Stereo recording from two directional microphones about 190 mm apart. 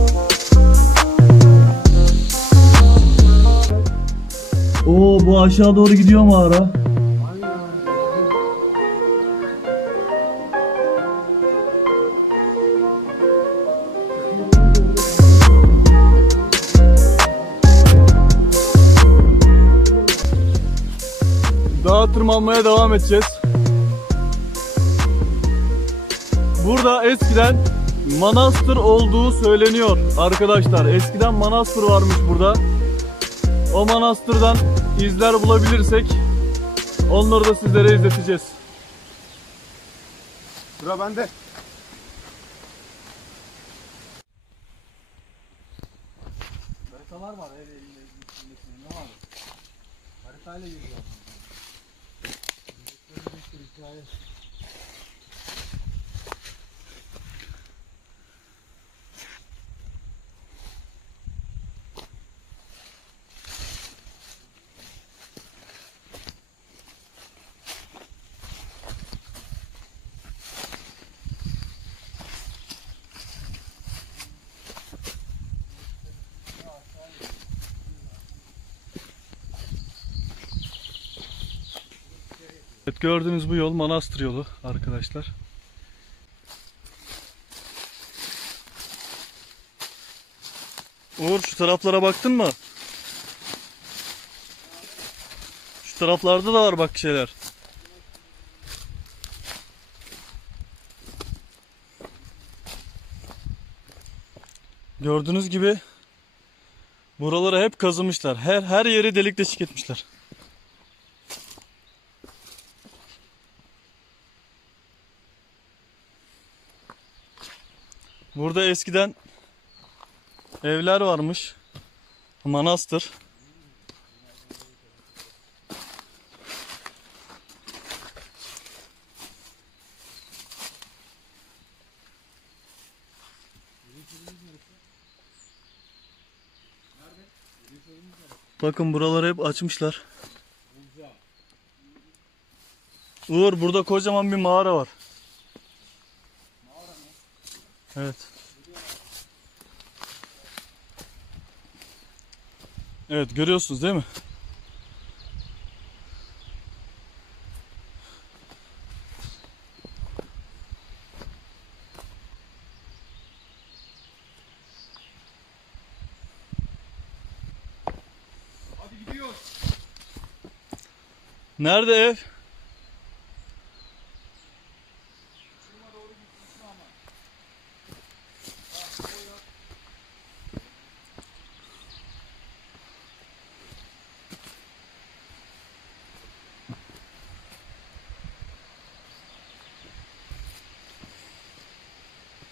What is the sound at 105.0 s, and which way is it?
Speech, 10° right (ahead or behind).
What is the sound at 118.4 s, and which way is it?
Speech, 5° right (ahead or behind).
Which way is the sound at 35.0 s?
Centre (ahead or behind).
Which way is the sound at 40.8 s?
15° left (ahead or behind).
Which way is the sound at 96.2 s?
20° right (ahead or behind).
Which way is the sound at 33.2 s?
Centre (ahead or behind).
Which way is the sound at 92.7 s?
Centre (ahead or behind).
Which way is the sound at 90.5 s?
10° left (ahead or behind).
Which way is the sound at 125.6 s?
5° right (ahead or behind).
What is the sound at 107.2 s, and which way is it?
A man's voice, centre (ahead or behind).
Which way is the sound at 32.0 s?
Centre (ahead or behind).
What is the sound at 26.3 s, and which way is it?
Speech, centre (ahead or behind).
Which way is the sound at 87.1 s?
5° left (ahead or behind).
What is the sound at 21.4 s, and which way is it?
Music, centre (ahead or behind).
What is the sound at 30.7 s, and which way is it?
Music, 15° right (ahead or behind).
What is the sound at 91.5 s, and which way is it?
Speech, 15° right (ahead or behind).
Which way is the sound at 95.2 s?
Centre (ahead or behind).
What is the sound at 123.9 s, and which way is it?
Basketball bounce, centre (ahead or behind).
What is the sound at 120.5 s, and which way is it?
Speech, 5° right (ahead or behind).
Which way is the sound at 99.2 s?
Centre (ahead or behind).